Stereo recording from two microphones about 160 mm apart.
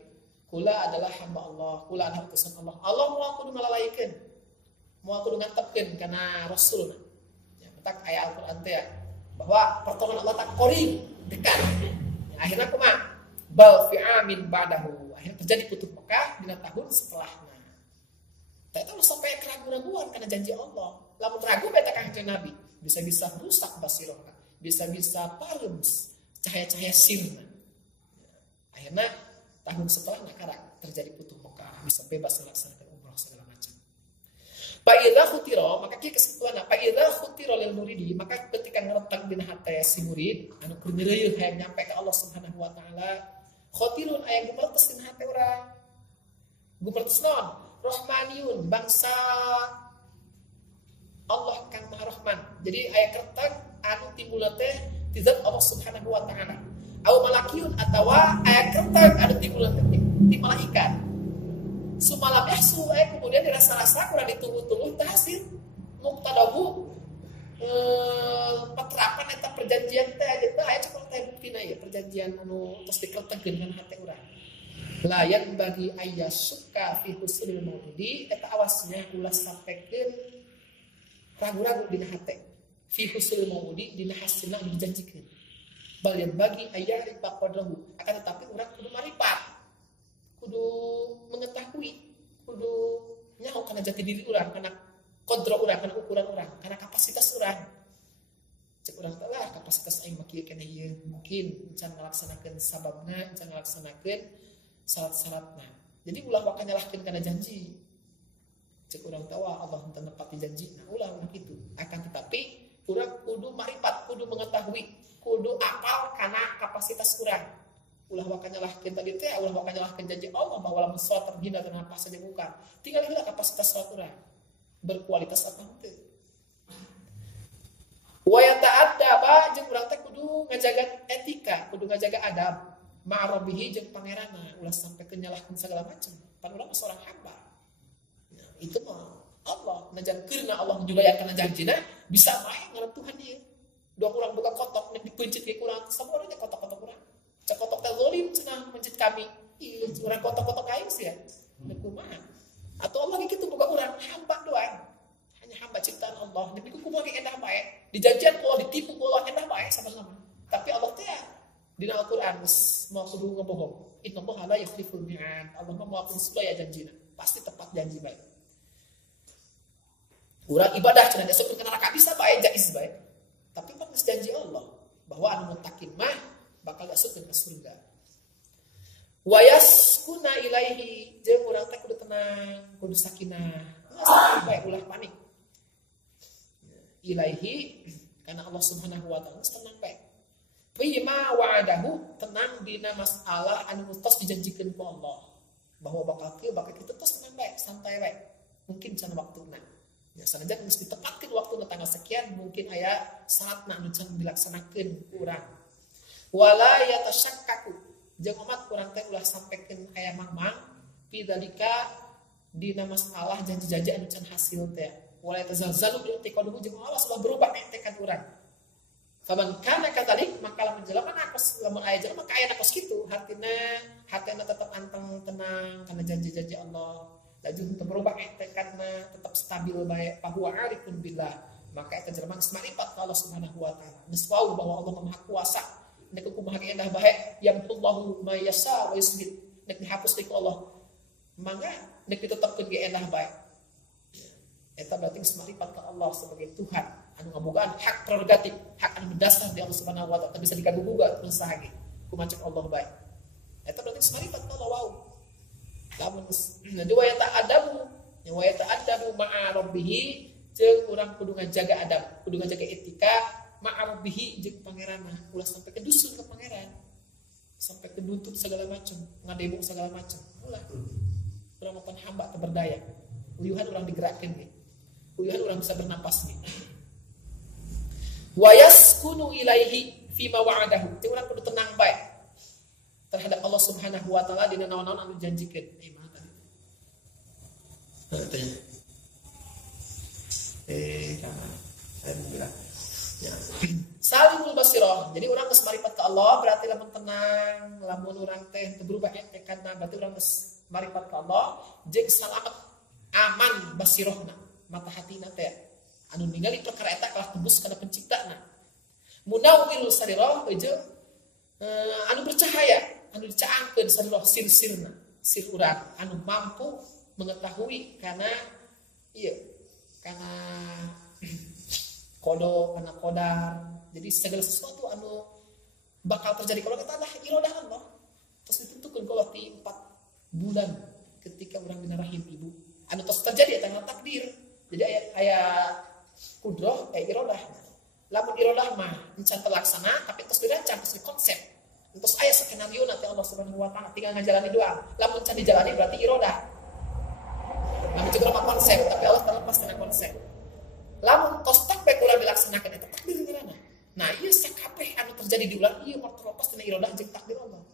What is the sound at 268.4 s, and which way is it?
A woman's voice, 50° left (ahead or behind).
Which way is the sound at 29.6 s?
50° left (ahead or behind).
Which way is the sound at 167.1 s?
45° left (ahead or behind).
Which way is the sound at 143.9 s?
45° left (ahead or behind).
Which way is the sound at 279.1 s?
45° left (ahead or behind).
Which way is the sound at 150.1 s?
50° left (ahead or behind).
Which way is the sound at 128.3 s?
50° left (ahead or behind).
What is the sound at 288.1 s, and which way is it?
Speech, 45° left (ahead or behind).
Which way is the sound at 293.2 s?
45° left (ahead or behind).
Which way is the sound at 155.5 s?
50° left (ahead or behind).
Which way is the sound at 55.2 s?
50° left (ahead or behind).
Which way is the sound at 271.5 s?
45° left (ahead or behind).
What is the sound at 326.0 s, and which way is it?
A woman's voice, 50° left (ahead or behind).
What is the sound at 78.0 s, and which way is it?
A man's voice, 50° left (ahead or behind).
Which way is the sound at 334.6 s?
50° left (ahead or behind).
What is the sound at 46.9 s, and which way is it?
A woman's voice, 50° left (ahead or behind).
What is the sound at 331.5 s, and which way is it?
A woman's voice, 45° left (ahead or behind).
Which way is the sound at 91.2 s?
45° left (ahead or behind).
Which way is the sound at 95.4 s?
45° left (ahead or behind).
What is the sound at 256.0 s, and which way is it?
Speech, 45° left (ahead or behind).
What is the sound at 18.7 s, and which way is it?
A woman's voice, 50° left (ahead or behind).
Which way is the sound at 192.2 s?
45° left (ahead or behind).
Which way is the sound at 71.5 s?
50° left (ahead or behind).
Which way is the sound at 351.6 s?
50° left (ahead or behind).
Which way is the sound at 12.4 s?
45° left (ahead or behind).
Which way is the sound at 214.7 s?
45° left (ahead or behind).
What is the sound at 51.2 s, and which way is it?
A man's voice, 45° left (ahead or behind).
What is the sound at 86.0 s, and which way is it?
A man's voice, 50° left (ahead or behind).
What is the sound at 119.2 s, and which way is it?
Speech, 50° left (ahead or behind).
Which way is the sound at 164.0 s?
45° left (ahead or behind).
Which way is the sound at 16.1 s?
55° left (ahead or behind).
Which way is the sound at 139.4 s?
50° left (ahead or behind).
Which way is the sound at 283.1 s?
50° left (ahead or behind).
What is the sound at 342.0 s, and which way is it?
Speech, 45° left (ahead or behind).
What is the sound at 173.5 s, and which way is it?
Music, 50° left (ahead or behind).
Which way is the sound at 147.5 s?
50° left (ahead or behind).